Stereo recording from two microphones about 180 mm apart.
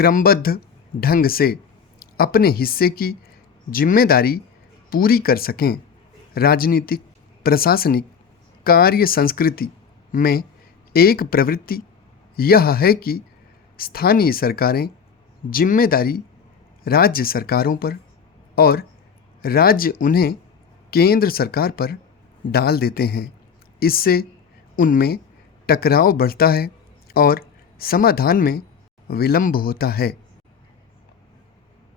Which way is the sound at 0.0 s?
55° left (ahead or behind).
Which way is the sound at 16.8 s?
55° left (ahead or behind).